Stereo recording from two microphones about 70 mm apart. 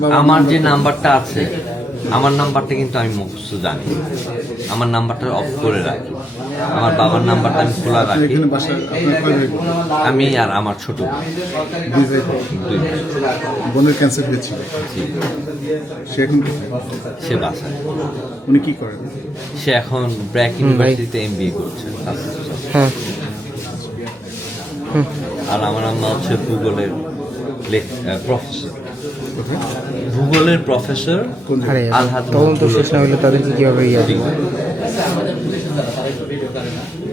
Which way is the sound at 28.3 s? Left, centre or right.
Centre.